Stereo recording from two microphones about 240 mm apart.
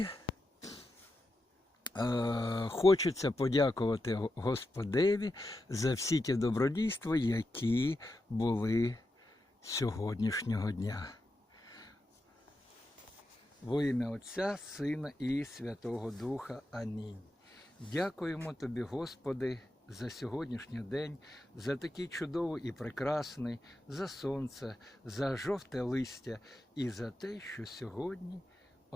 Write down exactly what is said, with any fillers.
Хочеться подякувати Господеві за всі ті добродійства, які були сьогоднішнього дня. Во ім'я Отця, Сина і Святого Духа. Амінь. Дякуємо Тобі, Господи, за сьогоднішній день, за такий чудовий і прекрасний, за сонце, за жовте листя і за те, що сьогодні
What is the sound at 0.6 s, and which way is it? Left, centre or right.
Sniff, centre.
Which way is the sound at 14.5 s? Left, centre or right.
Centre.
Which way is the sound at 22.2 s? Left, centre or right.
Centre.